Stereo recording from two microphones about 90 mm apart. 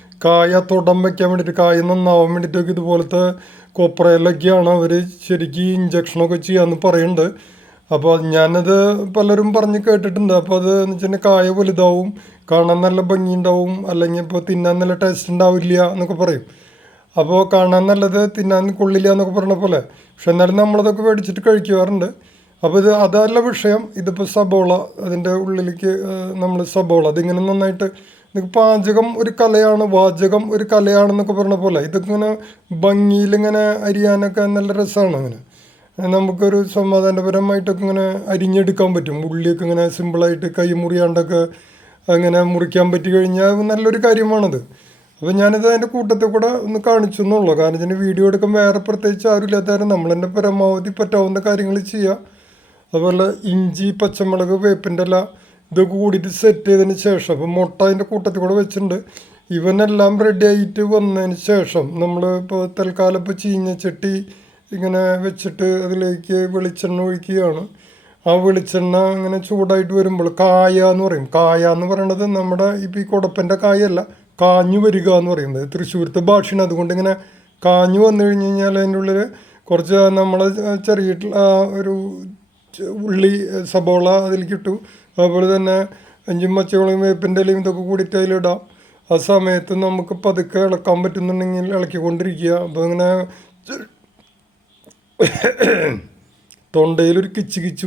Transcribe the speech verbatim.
കായ തോട്ടം വയ്ക്കാൻ വേണ്ടിയിട്ട് കായ നന്നാവാൻ വേണ്ടിയിട്ടൊക്കെ ഇതുപോലത്തെ കൊപ്രയിലൊക്കെയാണ് അവർ ശരിക്കും ഇഞ്ചക്ഷനൊക്കെ ചെയ്യാമെന്ന് പറയുന്നുണ്ട്. അപ്പോൾ ഞാനത് പലരും പറഞ്ഞ് കേട്ടിട്ടുണ്ട്. അപ്പോൾ അത് എന്ന് വെച്ചിട്ടുണ്ടെങ്കിൽ കായ വലുതാവും, കാണാൻ നല്ല ഭംഗി ഉണ്ടാവും, അല്ലെങ്കിൽ ഇപ്പോൾ തിന്നാൻ നല്ല ടേസ്റ്റ് ഉണ്ടാവില്ല എന്നൊക്കെ പറയും. അപ്പോൾ കാണാൻ നല്ലത് തിന്നാൻ കൊള്ളില്ല എന്നൊക്കെ പറഞ്ഞ പോലെ. പക്ഷെ എന്നാലും നമ്മളതൊക്കെ മേടിച്ചിട്ട് കഴിക്കാറുണ്ട്. അപ്പോൾ ഇത് അതല്ല വിഷയം. ഇതിപ്പോൾ സബോള, അതിൻ്റെ ഉള്ളിലേക്ക് നമ്മൾ സബോള അതിങ്ങനെ നന്നായിട്ട് ഇത് പാചകം ഒരു കലയാണ്, വാചകം ഒരു കലയാണെന്നൊക്കെ പറഞ്ഞ പോലെ ഇതൊക്കെ ഇങ്ങനെ ഭംഗിയിലിങ്ങനെ അരിയാനൊക്കെ നല്ല രസമാണ്. അങ്ങനെ നമുക്കൊരു സമാധാനപരമായിട്ടൊക്കെ ഇങ്ങനെ അരിഞ്ഞെടുക്കാൻ പറ്റും. ഉള്ളിയൊക്കെ ഇങ്ങനെ സിമ്പിളായിട്ട് കൈ മുറിയാണ്ടൊക്കെ അങ്ങനെ മുറിക്കാൻ പറ്റി കഴിഞ്ഞാൽ നല്ലൊരു കാര്യമാണത്. അപ്പോൾ ഞാനിത് അതിൻ്റെ കൂട്ടത്തിൽ കൂടെ ഒന്ന് കാണിച്ചു എന്നുള്ളൂ. കാരണം ഇതിന് വീഡിയോ എടുക്കാൻ വേറെ പ്രത്യേകിച്ച് ആരും ഇല്ലാത്തവരും നമ്മൾ തന്നെ പരമാവധി പറ്റാവുന്ന കാര്യങ്ങൾ ചെയ്യുക. അതുപോലെ ഇഞ്ചി, പച്ചമുളക്, വേപ്പിൻ്റെ ഇല ഇതൊക്കെ കൂടിയിട്ട് സെറ്റ് ചെയ്തതിന് ശേഷം അപ്പോൾ മുട്ട അതിൻ്റെ കൂട്ടത്തിൽ കൂടെ വെച്ചിട്ടുണ്ട്. ഇവനെല്ലാം റെഡി ആയിട്ട് വന്നതിന് ശേഷം നമ്മൾ ഇപ്പോൾ തൽക്കാലം ഇപ്പോൾ ചീഞ്ഞച്ചട്ടി ഇങ്ങനെ വെച്ചിട്ട് അതിലേക്ക് വെളിച്ചെണ്ണ ഒഴിക്കുകയാണ്. ആ വെളിച്ചെണ്ണ ഇങ്ങനെ ചൂടായിട്ട് വരുമ്പോൾ കായ എന്ന് പറയും. കായ എന്ന് പറയണത് നമ്മുടെ ഇപ്പോൾ ഈ കുടപ്പൻ്റെ കായല്ല, കാഞ്ഞു വരിക എന്ന് പറയുന്നത് തൃശ്ശൂരത്തെ ഭാഷയാണ്. അതുകൊണ്ട് ഇങ്ങനെ കാഞ്ഞു വന്നു കഴിഞ്ഞ് കഴിഞ്ഞാൽ അതിൻ്റെ ഉള്ളിൽ കുറച്ച് നമ്മൾ ചെറിയിട്ടുള്ള ഒരു ഉള്ളി സബോള അതിലേക്ക് ഇട്ടു. അതുപോലെ തന്നെ അഞ്ചും പച്ചമുളകും വേപ്പിൻ്റെ ഇലയും ഇതൊക്കെ കൂടിയിട്ട് അതിലിടാം. ആ സമയത്ത് നമുക്ക് പതുക്കെ ഇളക്കാൻ പറ്റുന്നുണ്ടെങ്കിൽ ഇളക്കിക്കൊണ്ടിരിക്കുക. അപ്പോൾ ഇങ്ങനെ തൊണ്ടയിലൊരു കിച്ച് കിച്ച്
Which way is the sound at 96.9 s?
20° right (ahead or behind).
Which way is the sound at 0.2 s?
20° right (ahead or behind).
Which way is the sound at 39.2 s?
15° right (ahead or behind).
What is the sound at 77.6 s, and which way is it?
Speech, 20° right (ahead or behind).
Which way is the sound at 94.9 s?
25° right (ahead or behind).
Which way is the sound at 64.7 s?
15° right (ahead or behind).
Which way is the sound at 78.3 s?
20° right (ahead or behind).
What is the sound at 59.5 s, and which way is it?
Speech, 15° right (ahead or behind).